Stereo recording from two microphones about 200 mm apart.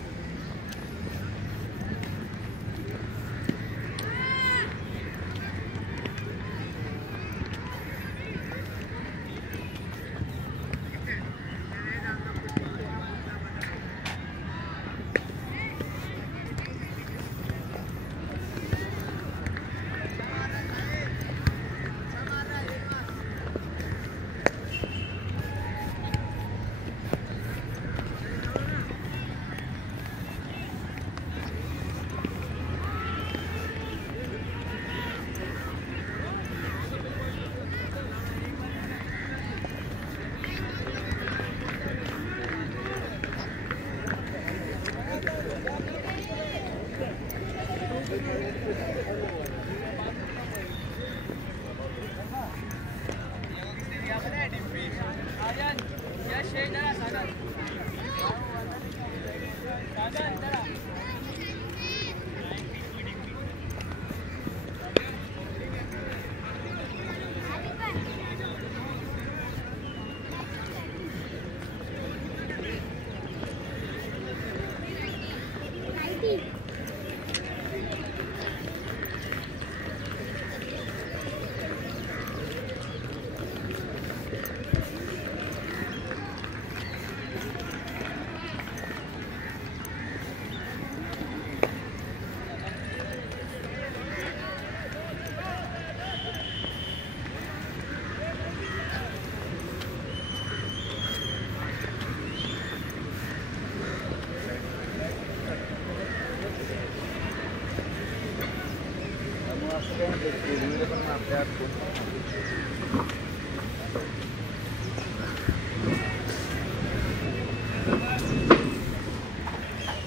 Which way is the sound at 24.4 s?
55° right (ahead or behind).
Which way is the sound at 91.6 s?
50° right (ahead or behind).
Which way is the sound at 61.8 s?
45° left (ahead or behind).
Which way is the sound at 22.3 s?
55° left (ahead or behind).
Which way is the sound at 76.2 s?
55° right (ahead or behind).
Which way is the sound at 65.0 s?
30° right (ahead or behind).